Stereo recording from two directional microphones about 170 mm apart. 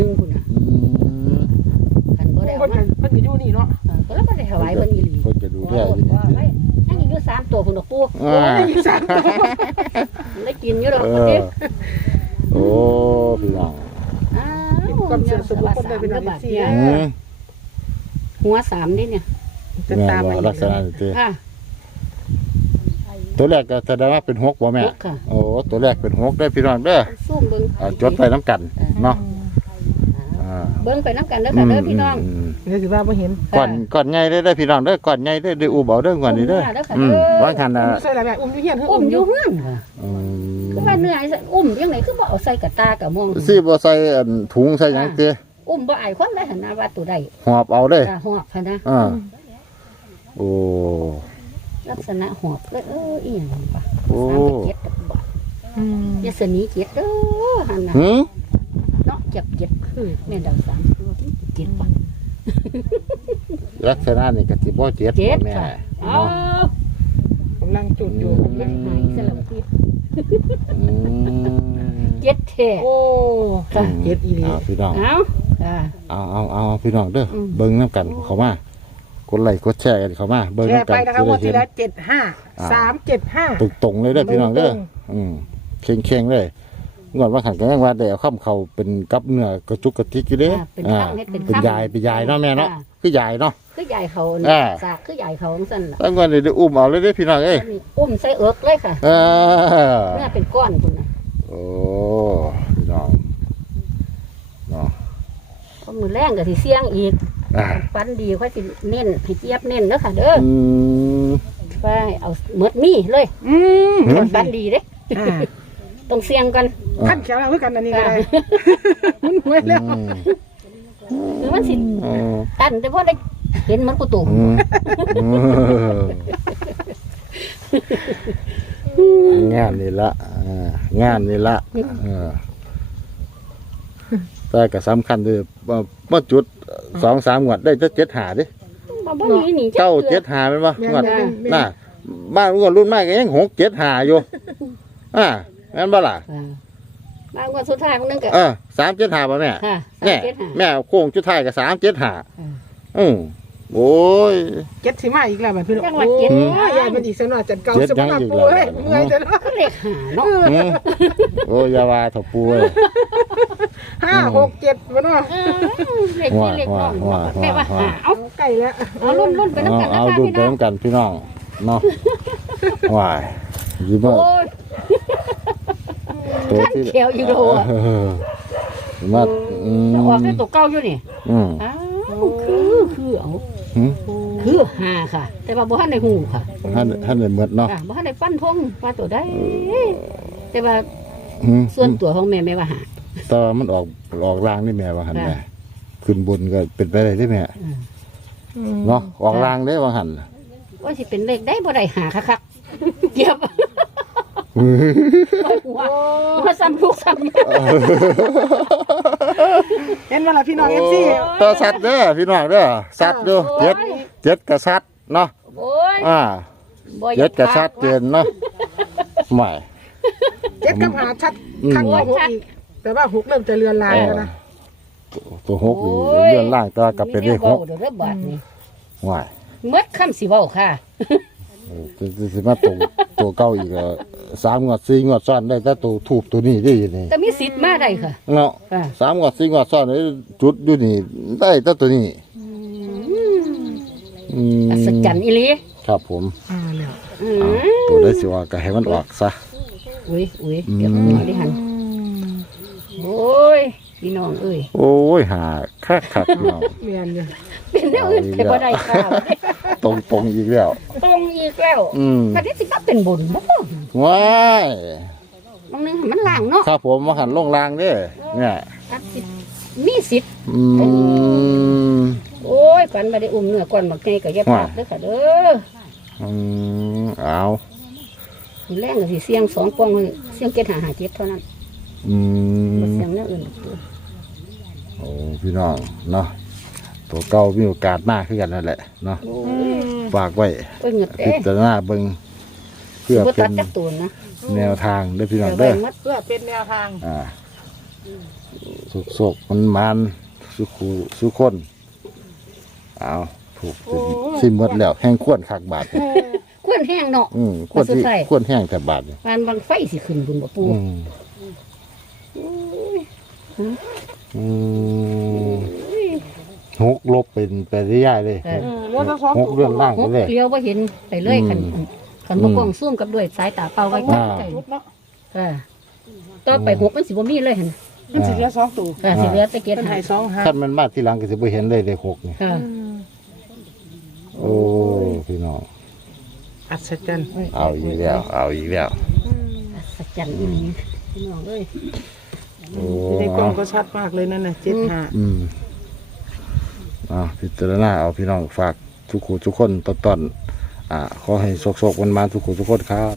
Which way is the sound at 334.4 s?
50° right (ahead or behind).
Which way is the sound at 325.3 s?
55° right (ahead or behind).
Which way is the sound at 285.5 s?
20° right (ahead or behind).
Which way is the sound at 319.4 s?
50° right (ahead or behind).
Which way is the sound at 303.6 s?
45° right (ahead or behind).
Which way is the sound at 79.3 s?
20° right (ahead or behind).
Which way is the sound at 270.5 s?
25° right (ahead or behind).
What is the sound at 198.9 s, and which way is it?
Speech, 25° right (ahead or behind).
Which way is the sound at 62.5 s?
40° right (ahead or behind).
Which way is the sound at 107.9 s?
55° right (ahead or behind).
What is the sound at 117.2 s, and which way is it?
Speech, 60° right (ahead or behind).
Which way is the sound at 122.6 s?
30° right (ahead or behind).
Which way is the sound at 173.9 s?
40° right (ahead or behind).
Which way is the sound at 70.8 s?
60° right (ahead or behind).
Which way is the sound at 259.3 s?
65° right (ahead or behind).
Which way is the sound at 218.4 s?
45° right (ahead or behind).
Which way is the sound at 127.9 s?
70° right (ahead or behind).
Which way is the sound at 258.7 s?
5° right (ahead or behind).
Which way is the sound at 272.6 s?
50° right (ahead or behind).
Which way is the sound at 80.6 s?
65° right (ahead or behind).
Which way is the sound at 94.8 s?
50° right (ahead or behind).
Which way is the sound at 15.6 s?
45° right (ahead or behind).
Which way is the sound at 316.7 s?
55° right (ahead or behind).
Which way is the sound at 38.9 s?
50° right (ahead or behind).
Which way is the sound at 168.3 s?
75° right (ahead or behind).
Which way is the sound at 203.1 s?
50° right (ahead or behind).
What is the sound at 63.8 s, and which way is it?
Speech, 55° right (ahead or behind).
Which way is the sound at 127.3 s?
50° right (ahead or behind).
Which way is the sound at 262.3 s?
50° right (ahead or behind).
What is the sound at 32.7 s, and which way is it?
Speech, 75° right (ahead or behind).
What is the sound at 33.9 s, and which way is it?
Speech, 5° right (ahead or behind).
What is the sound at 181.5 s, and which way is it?
Dog, 45° right (ahead or behind).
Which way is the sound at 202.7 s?
70° right (ahead or behind).